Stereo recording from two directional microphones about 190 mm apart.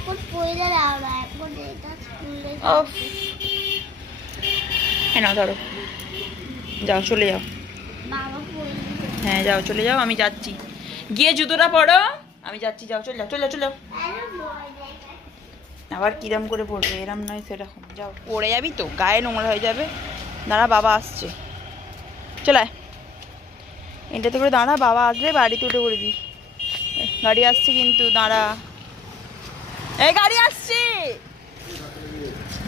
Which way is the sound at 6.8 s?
5° right (ahead or behind).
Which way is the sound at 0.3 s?
30° right (ahead or behind).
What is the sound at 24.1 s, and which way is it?
Speech, 5° left (ahead or behind).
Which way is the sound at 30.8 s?
10° right (ahead or behind).